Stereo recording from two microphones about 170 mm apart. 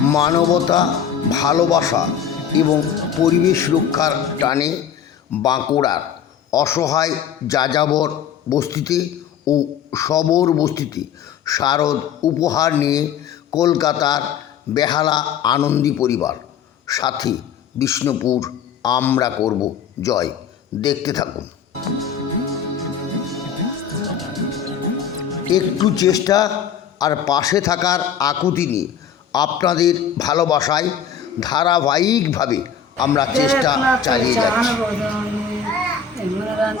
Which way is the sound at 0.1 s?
20° left (ahead or behind).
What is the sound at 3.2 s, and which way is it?
A man's voice, 20° left (ahead or behind).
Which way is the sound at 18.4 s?
20° left (ahead or behind).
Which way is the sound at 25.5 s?
20° left (ahead or behind).